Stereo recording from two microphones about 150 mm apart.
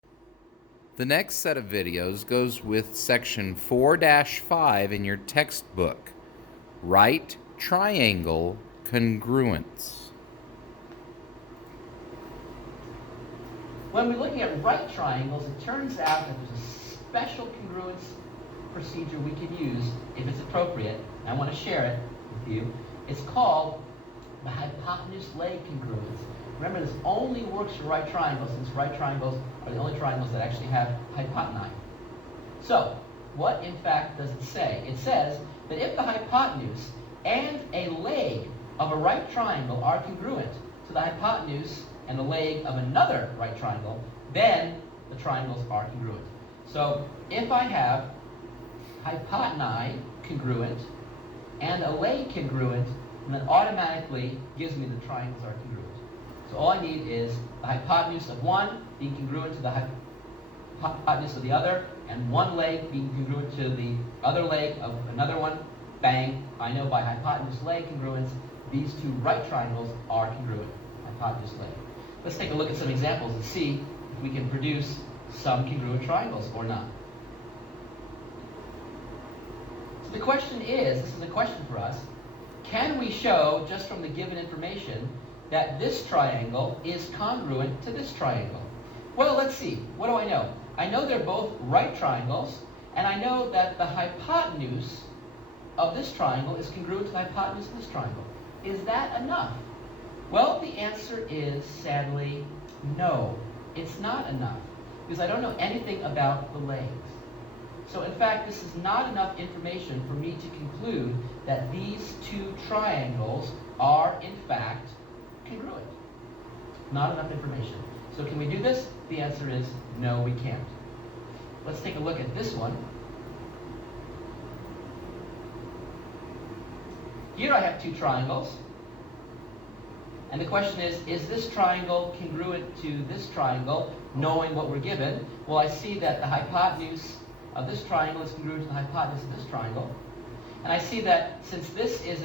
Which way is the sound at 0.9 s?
90° left.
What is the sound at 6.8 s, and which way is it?
Speech, 70° left (ahead or behind).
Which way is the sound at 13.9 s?
40° left (ahead or behind).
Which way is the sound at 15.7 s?
30° left (ahead or behind).